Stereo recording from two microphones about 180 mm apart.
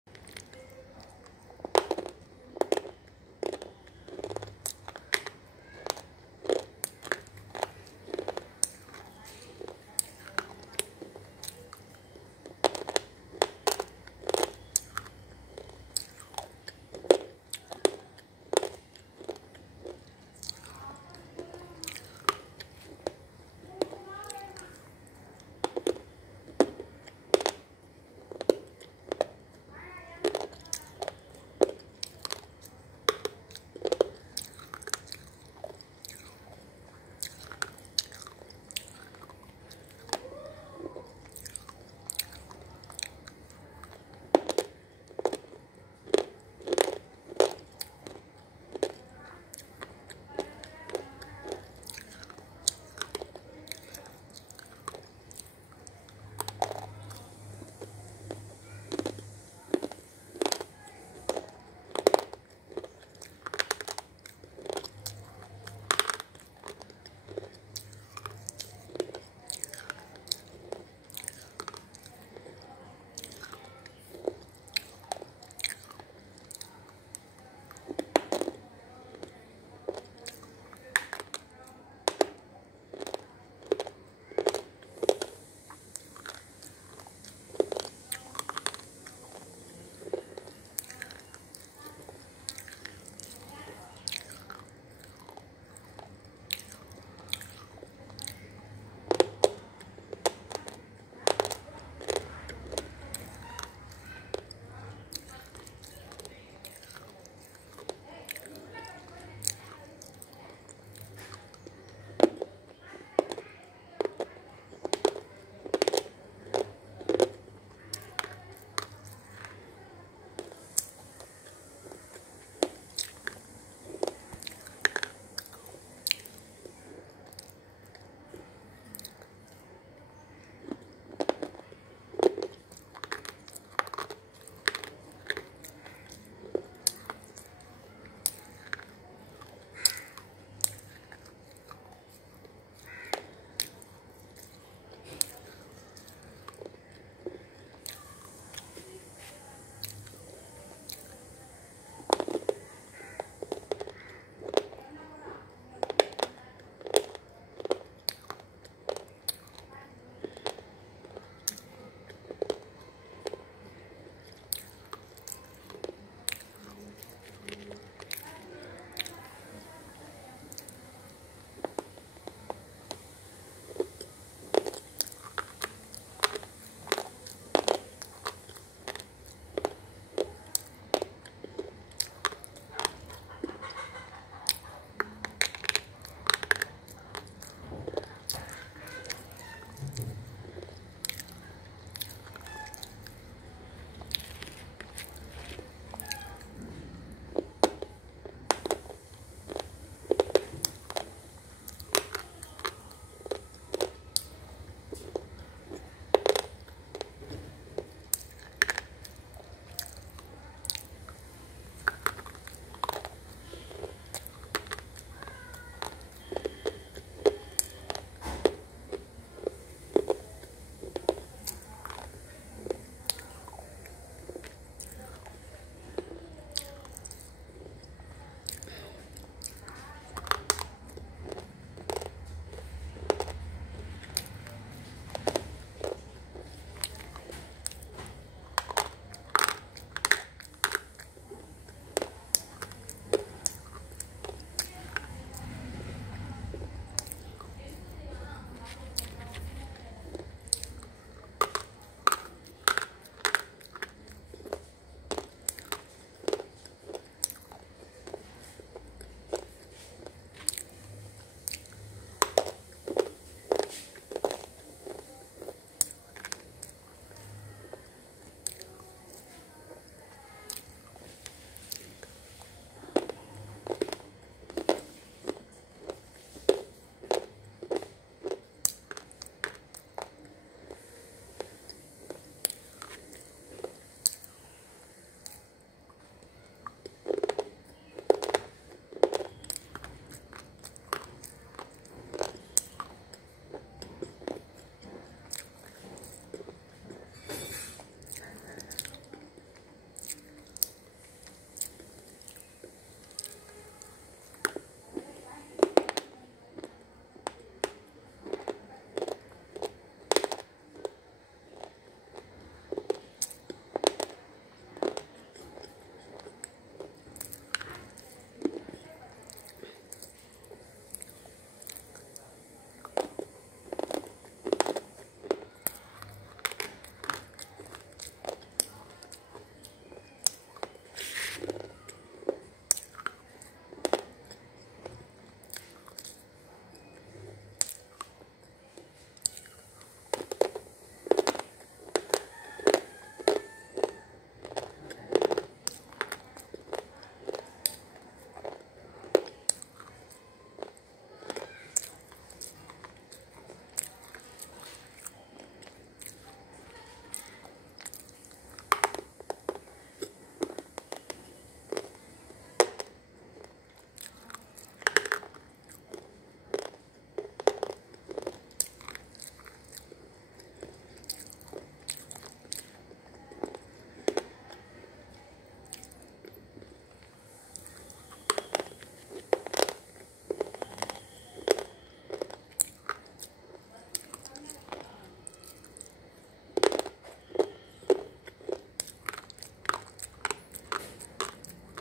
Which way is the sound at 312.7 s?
10° right (ahead or behind).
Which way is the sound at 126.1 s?
10° right (ahead or behind).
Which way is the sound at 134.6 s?
15° right (ahead or behind).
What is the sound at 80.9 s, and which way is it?
Ping, 15° right (ahead or behind).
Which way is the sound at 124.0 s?
15° right (ahead or behind).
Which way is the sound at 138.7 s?
15° right (ahead or behind).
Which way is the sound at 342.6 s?
10° right (ahead or behind).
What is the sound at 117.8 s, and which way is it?
Music, 15° right (ahead or behind).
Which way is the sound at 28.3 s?
15° right (ahead or behind).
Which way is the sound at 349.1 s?
10° right (ahead or behind).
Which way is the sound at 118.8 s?
15° right (ahead or behind).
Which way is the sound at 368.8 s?
10° right (ahead or behind).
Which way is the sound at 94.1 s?
15° right (ahead or behind).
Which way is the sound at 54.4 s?
15° right (ahead or behind).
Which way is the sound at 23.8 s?
10° right (ahead or behind).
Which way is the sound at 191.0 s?
10° right (ahead or behind).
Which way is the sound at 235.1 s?
15° right (ahead or behind).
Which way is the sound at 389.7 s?
10° right (ahead or behind).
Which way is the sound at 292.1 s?
15° right (ahead or behind).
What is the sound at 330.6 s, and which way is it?
Biting, 15° right (ahead or behind).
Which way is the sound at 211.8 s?
15° right (ahead or behind).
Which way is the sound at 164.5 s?
10° right (ahead or behind).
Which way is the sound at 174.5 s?
10° right (ahead or behind).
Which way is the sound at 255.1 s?
10° right (ahead or behind).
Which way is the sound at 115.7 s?
15° right (ahead or behind).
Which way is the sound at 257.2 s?
10° right (ahead or behind).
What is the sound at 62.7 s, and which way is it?
Crumpling, 15° right (ahead or behind).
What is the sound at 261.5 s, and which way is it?
Biting, 15° right (ahead or behind).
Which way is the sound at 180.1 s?
15° right (ahead or behind).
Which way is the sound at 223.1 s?
10° right (ahead or behind).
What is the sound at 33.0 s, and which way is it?
Chewing, 15° right (ahead or behind).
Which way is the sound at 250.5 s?
10° right (ahead or behind).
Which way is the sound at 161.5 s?
10° right (ahead or behind).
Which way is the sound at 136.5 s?
15° right (ahead or behind).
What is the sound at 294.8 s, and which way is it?
Biting, 10° right (ahead or behind).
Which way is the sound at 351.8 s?
10° right (ahead or behind).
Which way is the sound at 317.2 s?
15° right (ahead or behind).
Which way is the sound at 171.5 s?
15° right (ahead or behind).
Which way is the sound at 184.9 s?
10° right (ahead or behind).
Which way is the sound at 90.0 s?
15° right (ahead or behind).